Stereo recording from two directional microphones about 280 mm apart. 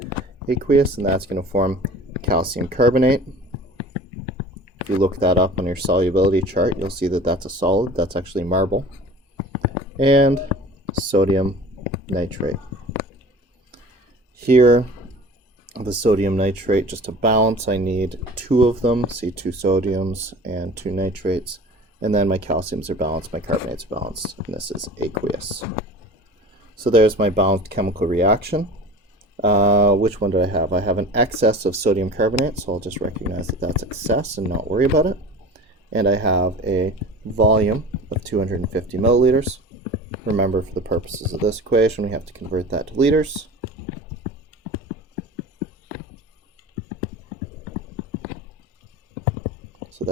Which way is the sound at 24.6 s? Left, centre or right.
Right.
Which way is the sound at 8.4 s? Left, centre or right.
Right.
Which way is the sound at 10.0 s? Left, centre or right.
Centre.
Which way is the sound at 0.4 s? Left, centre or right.
Right.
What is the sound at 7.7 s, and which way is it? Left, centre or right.
Speech, centre.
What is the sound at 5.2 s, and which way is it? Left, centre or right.
Speech, right.